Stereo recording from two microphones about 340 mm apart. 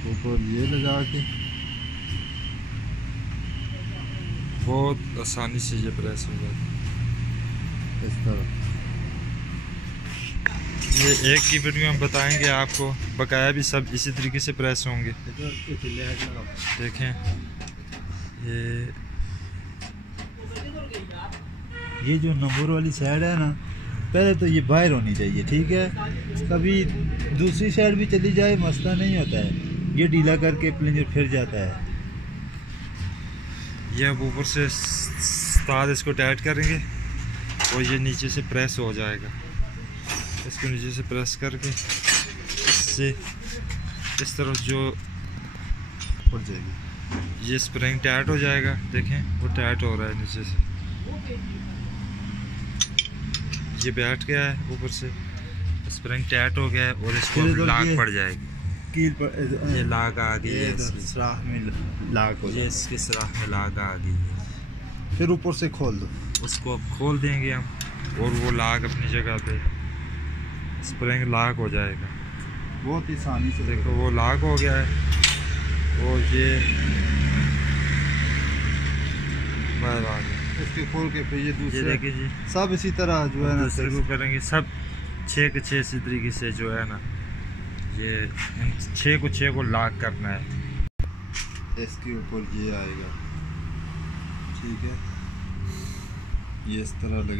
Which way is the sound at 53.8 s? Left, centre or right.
Centre.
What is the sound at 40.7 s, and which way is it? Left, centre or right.
Speech, centre.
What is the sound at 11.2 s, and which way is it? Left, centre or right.
Speech, centre.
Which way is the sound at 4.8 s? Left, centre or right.
Centre.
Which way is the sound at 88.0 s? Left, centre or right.
Centre.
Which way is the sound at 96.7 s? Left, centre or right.
Left.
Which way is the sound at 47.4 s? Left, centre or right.
Centre.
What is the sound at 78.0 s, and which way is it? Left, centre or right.
Vehicle, left.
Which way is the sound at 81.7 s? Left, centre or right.
Centre.